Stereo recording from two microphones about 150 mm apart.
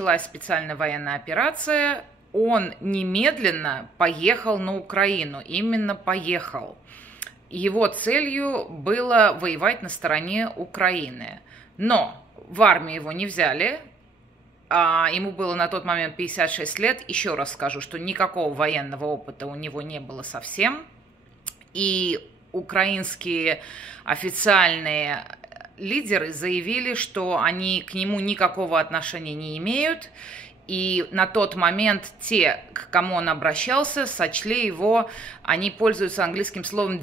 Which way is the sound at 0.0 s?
10° left (ahead or behind).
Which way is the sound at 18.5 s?
5° left (ahead or behind).